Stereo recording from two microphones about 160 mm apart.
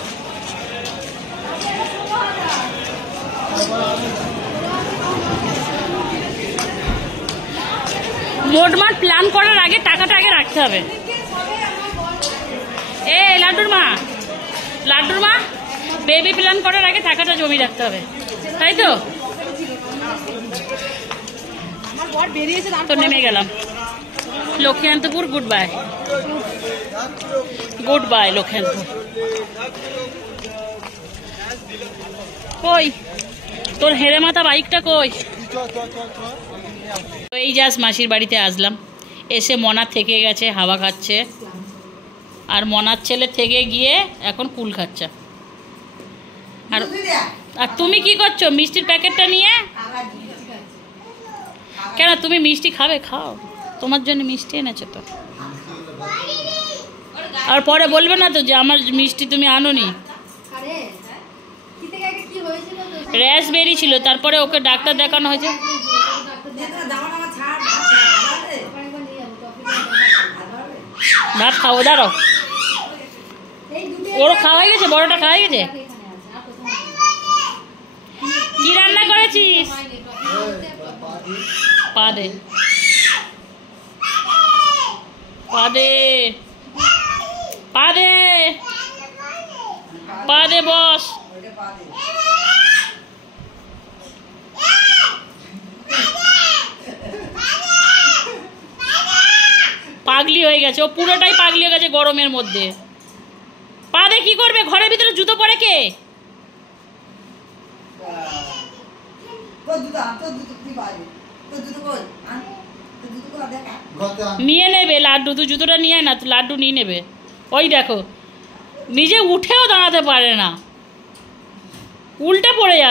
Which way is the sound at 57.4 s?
15° right (ahead or behind).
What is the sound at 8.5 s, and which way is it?
Speech, 15° right (ahead or behind).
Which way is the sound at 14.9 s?
10° right (ahead or behind).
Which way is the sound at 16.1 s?
5° right (ahead or behind).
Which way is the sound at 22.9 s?
10° right (ahead or behind).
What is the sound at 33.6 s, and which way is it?
Speech, 5° right (ahead or behind).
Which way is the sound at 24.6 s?
10° right (ahead or behind).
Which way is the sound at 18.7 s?
5° right (ahead or behind).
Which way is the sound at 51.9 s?
Centre (ahead or behind).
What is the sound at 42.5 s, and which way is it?
A woman's voice, 5° right (ahead or behind).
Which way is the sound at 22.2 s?
80° right.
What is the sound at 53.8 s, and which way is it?
A woman's voice, 25° right (ahead or behind).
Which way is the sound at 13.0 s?
5° right (ahead or behind).